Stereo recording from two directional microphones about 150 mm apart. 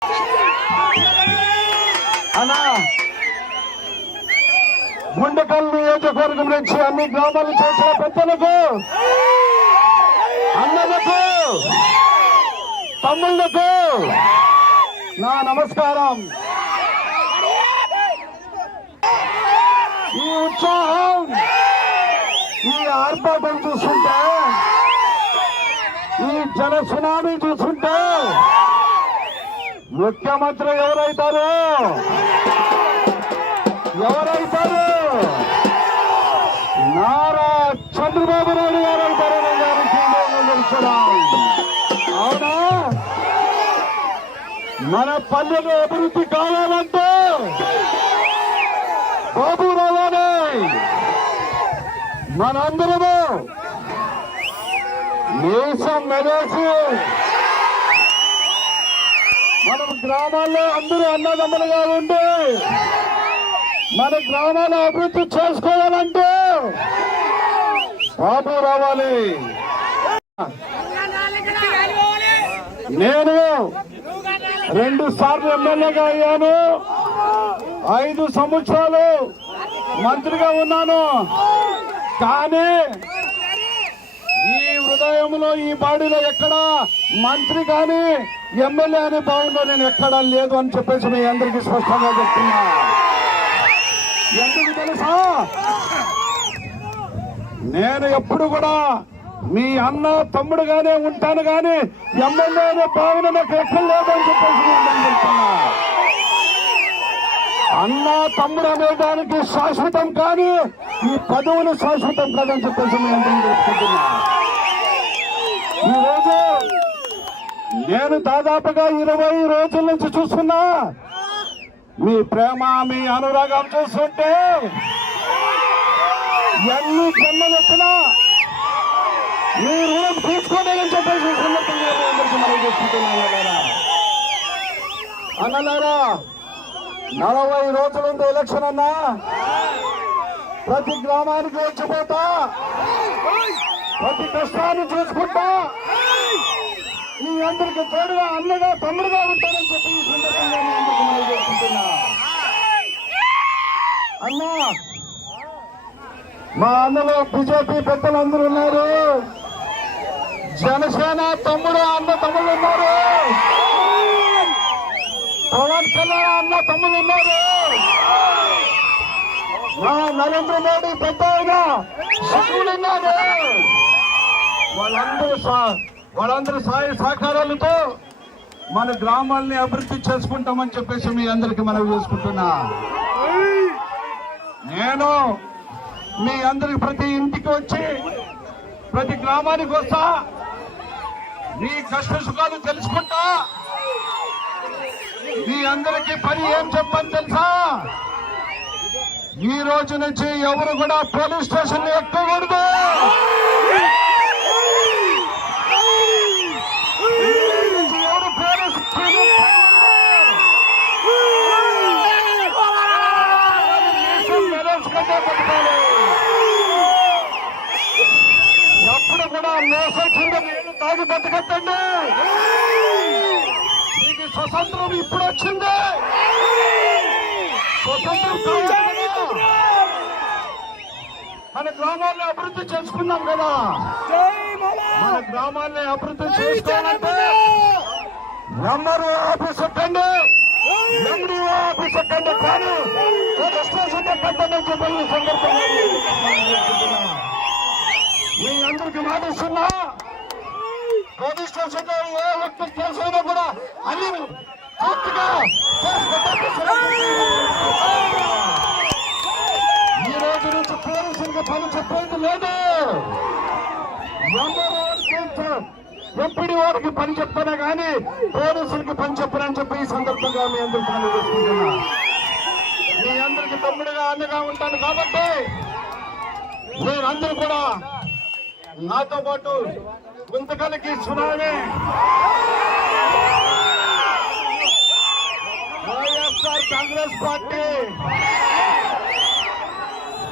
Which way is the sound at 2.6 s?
Centre (ahead or behind).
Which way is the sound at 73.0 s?
10° right (ahead or behind).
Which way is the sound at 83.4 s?
90° left.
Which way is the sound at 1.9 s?
15° left (ahead or behind).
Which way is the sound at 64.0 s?
5° right (ahead or behind).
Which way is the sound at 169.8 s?
15° right (ahead or behind).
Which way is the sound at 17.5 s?
40° right (ahead or behind).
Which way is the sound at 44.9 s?
5° right (ahead or behind).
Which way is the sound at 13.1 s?
Centre (ahead or behind).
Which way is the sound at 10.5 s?
10° right (ahead or behind).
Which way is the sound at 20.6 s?
Centre (ahead or behind).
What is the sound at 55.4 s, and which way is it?
A man's voice, 5° right (ahead or behind).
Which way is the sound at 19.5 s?
30° left (ahead or behind).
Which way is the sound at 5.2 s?
10° right (ahead or behind).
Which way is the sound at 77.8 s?
10° right (ahead or behind).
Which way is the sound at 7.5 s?
20° left (ahead or behind).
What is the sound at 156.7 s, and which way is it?
A man's voice, 30° right (ahead or behind).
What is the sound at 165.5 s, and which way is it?
A man's voice, 15° right (ahead or behind).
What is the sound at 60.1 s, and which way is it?
A man's voice, 10° right (ahead or behind).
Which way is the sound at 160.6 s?
5° right (ahead or behind).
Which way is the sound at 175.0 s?
5° right (ahead or behind).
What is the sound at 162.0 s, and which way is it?
A man's voice, 10° right (ahead or behind).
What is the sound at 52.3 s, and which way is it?
A man's voice, 10° right (ahead or behind).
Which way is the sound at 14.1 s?
45° left (ahead or behind).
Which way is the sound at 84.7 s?
Centre (ahead or behind).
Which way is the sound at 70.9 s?
20° left (ahead or behind).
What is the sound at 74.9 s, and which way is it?
A man's voice, 15° right (ahead or behind).